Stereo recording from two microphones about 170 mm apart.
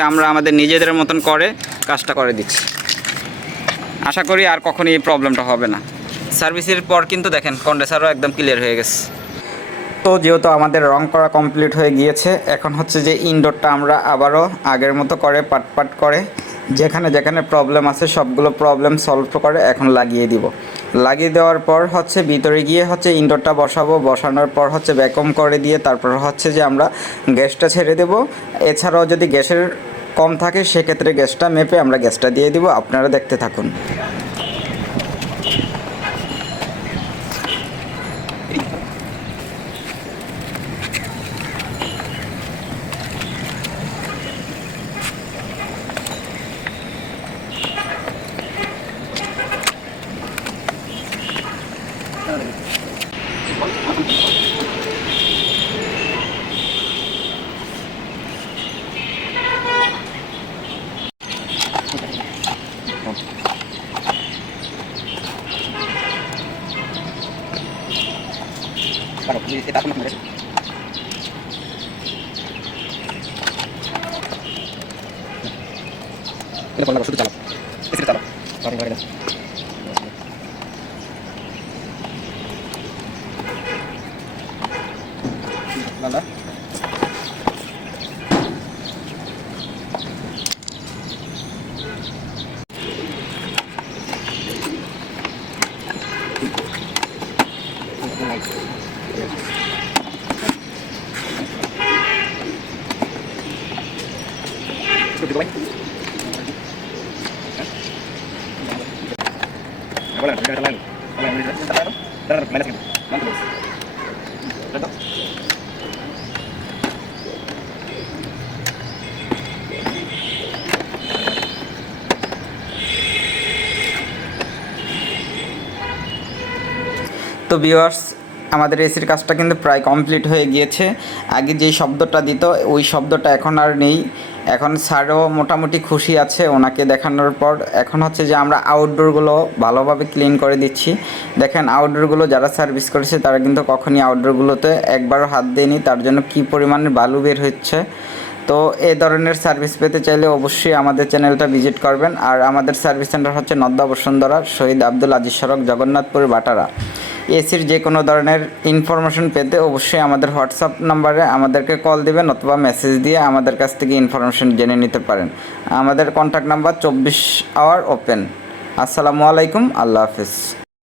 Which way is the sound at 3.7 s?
5° right (ahead or behind).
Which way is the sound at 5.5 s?
15° left (ahead or behind).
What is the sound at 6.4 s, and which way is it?
Speech, 5° left (ahead or behind).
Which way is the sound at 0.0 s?
5° right (ahead or behind).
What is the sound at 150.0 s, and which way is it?
A man's voice, 15° left (ahead or behind).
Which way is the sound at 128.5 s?
10° left (ahead or behind).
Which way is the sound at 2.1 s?
20° right (ahead or behind).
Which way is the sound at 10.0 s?
10° left (ahead or behind).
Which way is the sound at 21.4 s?
15° left (ahead or behind).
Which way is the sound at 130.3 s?
25° left (ahead or behind).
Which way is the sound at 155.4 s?
15° left (ahead or behind).